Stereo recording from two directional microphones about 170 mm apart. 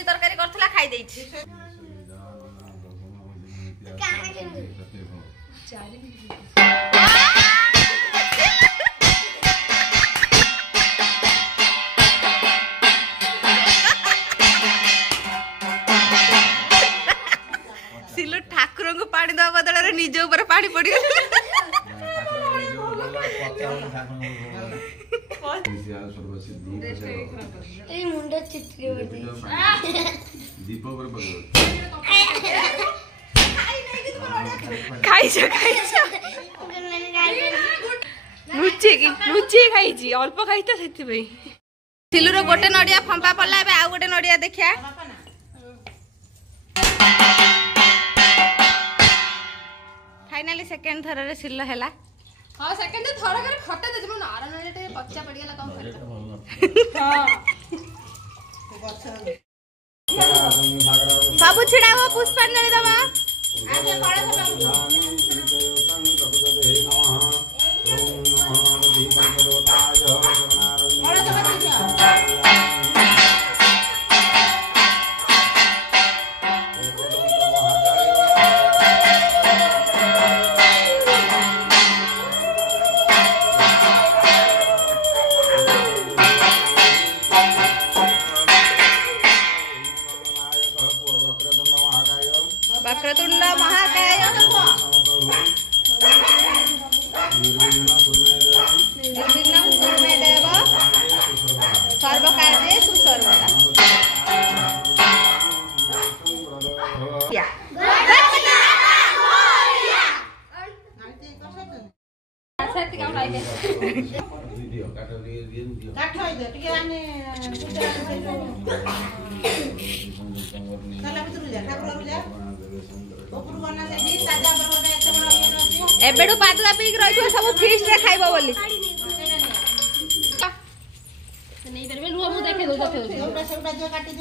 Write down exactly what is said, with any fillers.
तरकारी करथला खाई देछि सिलु ठाकुर को पानी दवा बदल निज ऊपर पानी पड़ी खाई अल्प खाई तो सिलुर गोटे नड़िया फंपा पड़ला आउ गोटे नड़िया देखिया फाइनली सेकंड थर रे सिल्लो हैला हां सेकंड थर करे खट्टा दे म नारा नड़े पच्चा पड़ गेला कम कर हां बाबू छिड़ा हो पुष्पांजलि दबा आगे बड़ा वक्रतुंड महाकाय निर्विघ्नं कुरु मे देव सर्वकार्येषु सर्वदा एबेडू पादुआ पीक रही सब फीस्ट रे खाइबो बोली नहीं परबे लुआ मु देखे दो देखे दो सेउटा सेउटा जो काटी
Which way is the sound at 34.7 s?
10° left (ahead or behind).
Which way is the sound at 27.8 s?
45° left (ahead or behind).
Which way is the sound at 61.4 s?
10° right (ahead or behind).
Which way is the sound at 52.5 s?
20° left (ahead or behind).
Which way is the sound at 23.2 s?
Centre (ahead or behind).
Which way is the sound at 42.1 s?
Centre (ahead or behind).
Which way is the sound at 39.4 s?
35° left (ahead or behind).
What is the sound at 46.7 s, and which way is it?
Music, 35° left (ahead or behind).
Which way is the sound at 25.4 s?
35° left (ahead or behind).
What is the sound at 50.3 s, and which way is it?
A woman's voice, centre (ahead or behind).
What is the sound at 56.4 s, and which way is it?
Speech, centre (ahead or behind).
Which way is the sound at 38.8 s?
15° left (ahead or behind).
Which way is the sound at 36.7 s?
35° left (ahead or behind).